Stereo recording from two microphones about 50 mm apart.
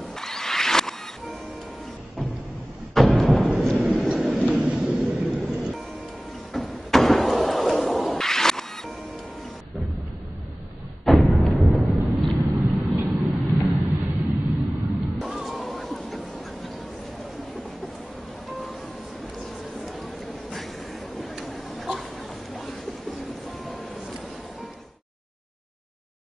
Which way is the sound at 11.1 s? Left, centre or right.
Centre.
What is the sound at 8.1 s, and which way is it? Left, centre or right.
Music, centre.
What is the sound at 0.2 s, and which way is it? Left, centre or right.
Vehicle, centre.